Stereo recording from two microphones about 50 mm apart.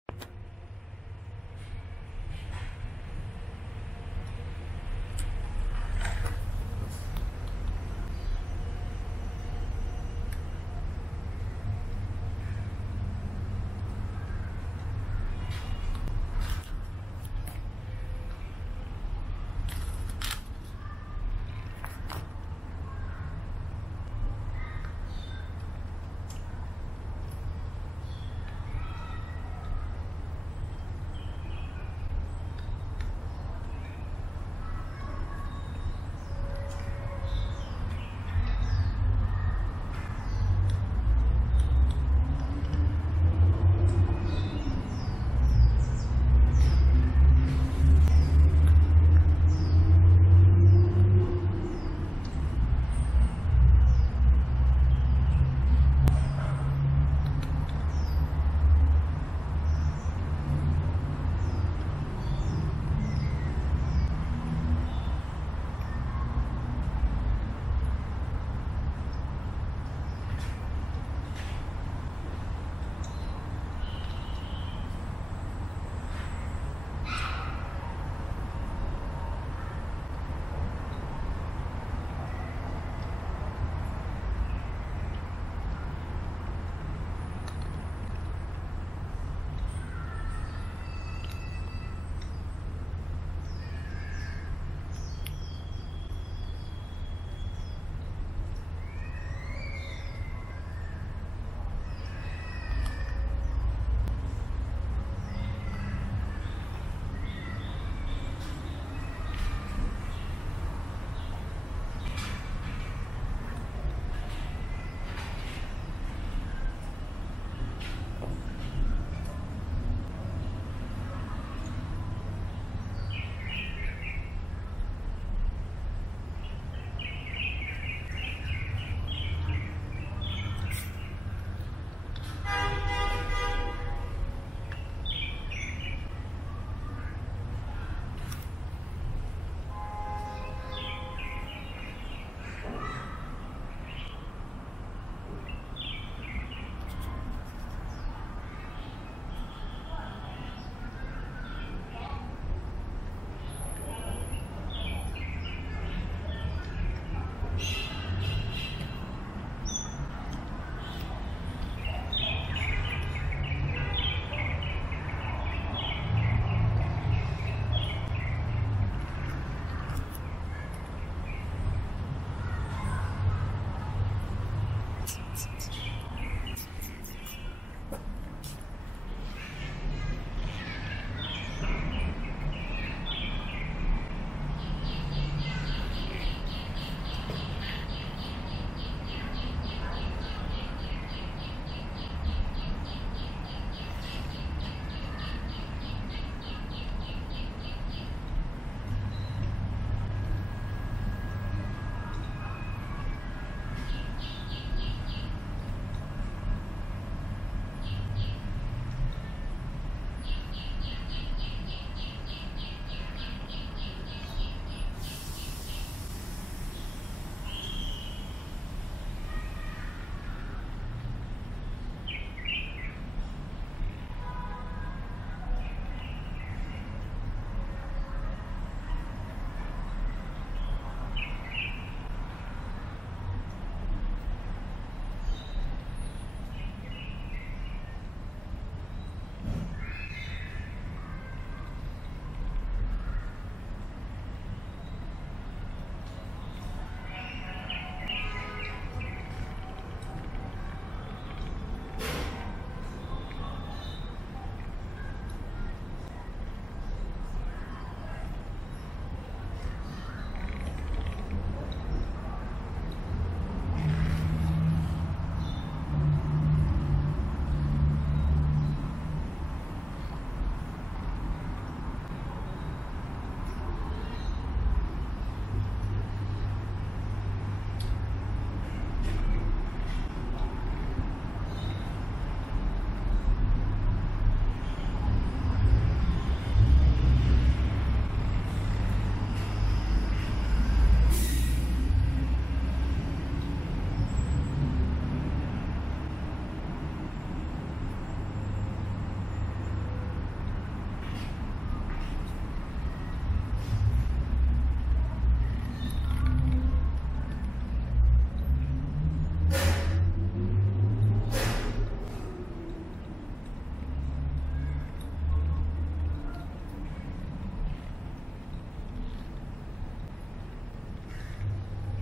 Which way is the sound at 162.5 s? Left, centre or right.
Left.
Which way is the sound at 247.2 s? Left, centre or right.
Centre.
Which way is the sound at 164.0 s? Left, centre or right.
Left.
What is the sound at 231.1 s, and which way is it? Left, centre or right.
Bird, centre.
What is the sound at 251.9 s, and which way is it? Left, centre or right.
Music, centre.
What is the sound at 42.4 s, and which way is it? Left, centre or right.
Vehicle, centre.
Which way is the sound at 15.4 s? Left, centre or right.
Centre.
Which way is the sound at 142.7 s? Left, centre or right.
Centre.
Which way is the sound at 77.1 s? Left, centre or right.
Centre.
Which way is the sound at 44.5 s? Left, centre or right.
Centre.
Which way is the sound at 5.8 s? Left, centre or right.
Centre.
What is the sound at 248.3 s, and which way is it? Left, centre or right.
Music, centre.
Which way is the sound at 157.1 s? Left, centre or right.
Centre.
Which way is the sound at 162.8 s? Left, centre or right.
Centre.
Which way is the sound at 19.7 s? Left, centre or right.
Centre.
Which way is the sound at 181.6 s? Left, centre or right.
Centre.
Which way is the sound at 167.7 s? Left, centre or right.
Left.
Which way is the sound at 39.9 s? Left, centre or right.
Centre.